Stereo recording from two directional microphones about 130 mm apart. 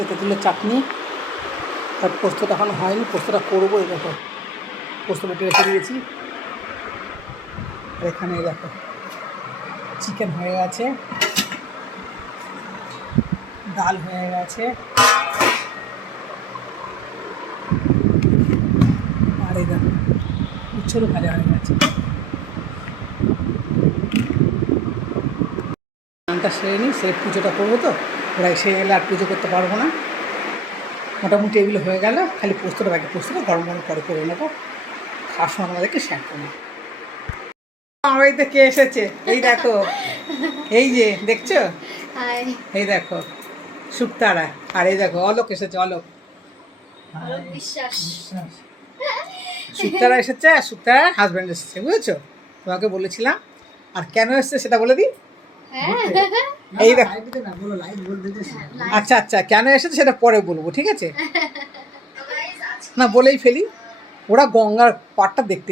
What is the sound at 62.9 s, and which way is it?
A woman's voice, 40° right (ahead or behind).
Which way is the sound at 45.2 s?
40° left (ahead or behind).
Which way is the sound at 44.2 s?
10° left (ahead or behind).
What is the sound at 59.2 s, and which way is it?
A woman's voice, 45° right (ahead or behind).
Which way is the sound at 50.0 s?
Centre (ahead or behind).